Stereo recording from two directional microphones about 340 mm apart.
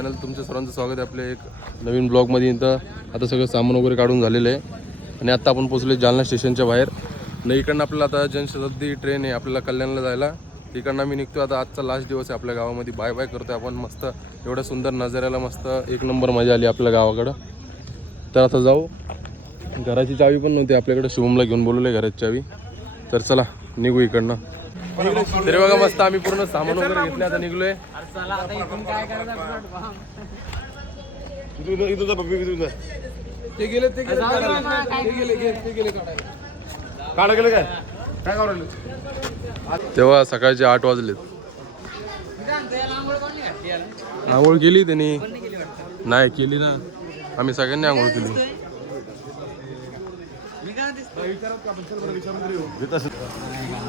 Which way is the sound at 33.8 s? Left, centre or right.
Centre.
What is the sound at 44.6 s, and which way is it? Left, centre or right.
A man's voice, centre.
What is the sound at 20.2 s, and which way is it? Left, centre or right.
Speech, right.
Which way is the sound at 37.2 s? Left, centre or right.
Centre.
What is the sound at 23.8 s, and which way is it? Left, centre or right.
Speech, centre.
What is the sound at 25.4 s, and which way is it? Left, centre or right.
A man's voice, centre.